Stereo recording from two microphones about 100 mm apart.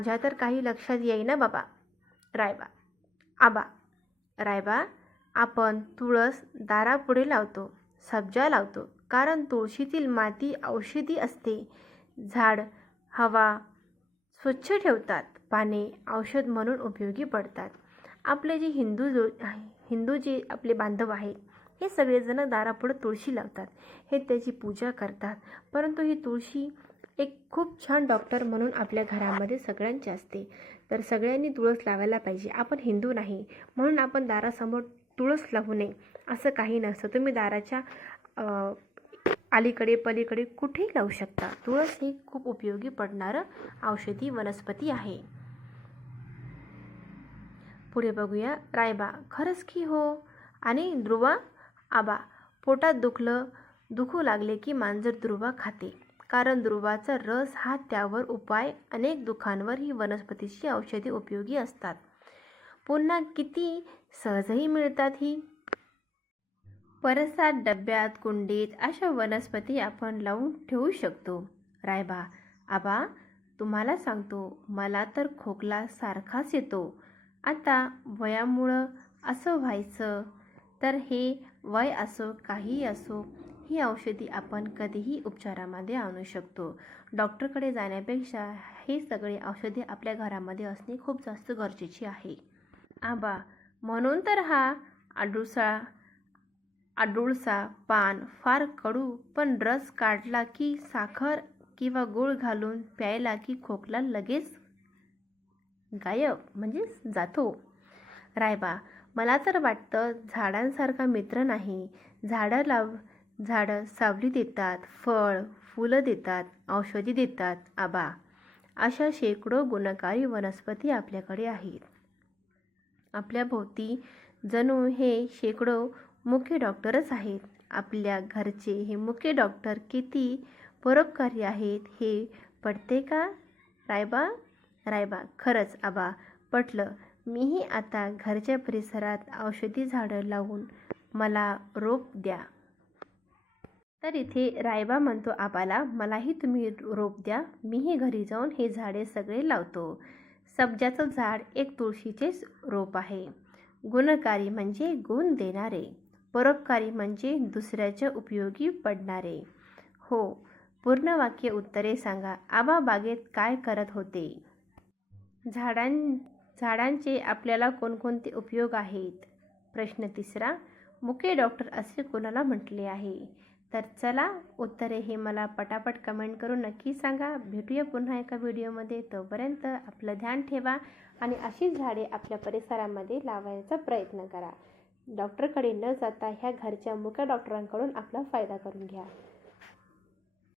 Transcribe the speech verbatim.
माझ्या तर काही लक्षात येईना बाबा. रायबा. आबा. रायबा, आपण तुळस दारापुढे लावतो, सब्जा लावतो, कारण तुळशीतील माती औषधी असते. झाड हवा स्वच्छ ठेवतात, पाने औषध म्हणून उपयोगी पडतात. आपले जे हिंदू जो हिंदू जे आपले बांधव आहेत हे सगळेजण दारापुढे तुळशी लावतात, हे त्याची पूजा करतात. परंतु ही तुळशी एक खूप छान डॉक्टर म्हणून आपल्या घरामध्ये सगळ्यांची असते. तर सगळ्यांनी तुळस लावायला पाहिजे. आपण हिंदू नाही म्हणून आपण दारासमोर तुळस लावू नये असं काही नसतं. तुम्ही दाराच्या अलीकडे पलीकडे कुठेही लावू शकता. तुळस ही खूप उपयोगी पडणारं औषधी वनस्पती आहे. पुढे बघूया. रायबा. खरंच की हो. आणि ध्रुवा. आबा. पोटात दुखलं दुखू लागले की मांजर ध्रुवा खाते, कारण ध्रुवाचा रस हा त्यावर उपाय. अनेक दुखांवर ही वनस्पतीची औषधी उपयोगी असतात. पुन्हा किती सहजही मिळतात. ही परसात, डब्यात, कुंडीत अशा वनस्पती आपण लावून ठेवू शकतो. रायबा. आबा, तुम्हाला सांगतो, मला तर खोकला सारखाच येतो. आता वयामुळं असं व्हायचं. तर हे वय असो काही असो, ही औषधी आपण कधीही उपचारामध्ये आणू शकतो. डॉक्टरकडे जाण्यापेक्षा हे सगळे औषधे आपल्या घरामध्ये असणे खूप जास्त गरजेचे आहे. आबा. म्हणून तर हा आडुळसा आडुळसा पान फार कडू, पण रस काढला की साखर किंवा गूळ घालून प्यायला की खोकला लगेच गायब म्हणजे जातो. रायबा. मला तर वाटतं झाडांसारखा मित्र नाही. झाडं लाव झाडं सावली देतात, फळ फुलं देतात, औषधी देतात. आबा. अशा शेकडो गुणकारी वनस्पती आपल्याकडे आहेत. आपल्या भोवती जणू हे शेकडो मुख्य डॉक्टरच आहेत. आपल्या घरचे हे मुख्य डॉक्टर किती परोपकारी आहेत हे पटते का रायबा? रायबा. खरंच आबा, पटलं. मीही आता घरच्या परिसरात औषधी झाडं लावून मला रोप द्या. तर इथे रायबा म्हणतो आबाला, मलाही तुम्ही रोप द्या, मीही घरी जाऊन हे झाडे सगळे लावतो. सब्जाचं झाड एक तुळशीचेच रोप आहे. गुणकारी म्हणजे गुण देणारे, परोपकारी म्हणजे दुसऱ्याच्या उपयोगी पडणारे. हो, पूर्ण वाक्य उत्तरे सांगा. आबा बागेत काय करत होते? झाडां झाडांचे आपल्याला कोणकोणते उपयोग आहेत? प्रश्न तिसरा, मुख्य डॉक्टर असे कोणाला म्हटले आहे? तर चला, उत्तरे हे मला पटापट कमेंट करून नक्की सांगा. भेटूया पुन्हा एका व्हिडिओमध्ये. तोपर्यंत आपलं ध्यान ठेवा आणि अशी झाडे आपल्या परिसरामध्ये लावायचा प्रयत्न करा. डॉक्टरकडे न जाता ह्या घरच्या मुख्य डॉक्टरांकडून आपला फायदा करून घ्या.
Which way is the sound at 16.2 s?
10° right (ahead or behind).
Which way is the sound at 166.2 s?
10° left (ahead or behind).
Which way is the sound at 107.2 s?
5° right (ahead or behind).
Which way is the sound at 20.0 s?
15° right (ahead or behind).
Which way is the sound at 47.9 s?
5° left (ahead or behind).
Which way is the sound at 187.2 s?
5° left (ahead or behind).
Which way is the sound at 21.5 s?
20° right (ahead or behind).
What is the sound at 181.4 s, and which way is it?
A woman's voice, centre (ahead or behind).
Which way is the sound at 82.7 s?
Centre (ahead or behind).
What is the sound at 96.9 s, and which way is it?
A woman's voice, centre (ahead or behind).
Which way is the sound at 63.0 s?
5° left (ahead or behind).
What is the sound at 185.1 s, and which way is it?
A woman's voice, centre (ahead or behind).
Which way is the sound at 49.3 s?
5° left (ahead or behind).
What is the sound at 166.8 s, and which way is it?
A woman's voice, 10° left (ahead or behind).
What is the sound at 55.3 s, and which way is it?
A woman's voice, 15° left (ahead or behind).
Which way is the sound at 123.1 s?
Centre (ahead or behind).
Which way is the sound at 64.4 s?
15° left (ahead or behind).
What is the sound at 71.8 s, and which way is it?
A woman's voice, 15° left (ahead or behind).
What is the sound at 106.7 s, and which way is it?
A woman's voice, 20° right (ahead or behind).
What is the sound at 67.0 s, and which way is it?
A woman's voice, 10° left (ahead or behind).